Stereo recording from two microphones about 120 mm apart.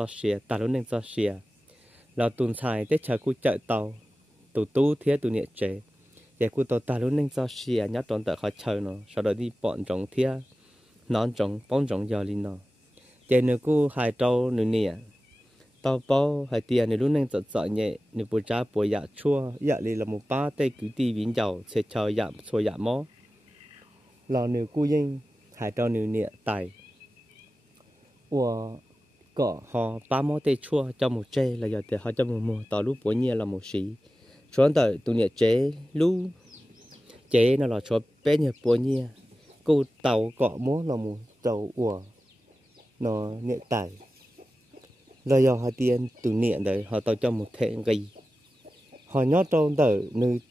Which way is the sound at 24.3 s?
30° right (ahead or behind).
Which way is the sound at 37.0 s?
10° right (ahead or behind).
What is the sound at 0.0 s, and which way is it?
Speech, 10° right (ahead or behind).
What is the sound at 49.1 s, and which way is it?
A man's voice, 15° right (ahead or behind).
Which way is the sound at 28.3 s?
30° right (ahead or behind).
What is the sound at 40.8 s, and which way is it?
Speech, 35° right (ahead or behind).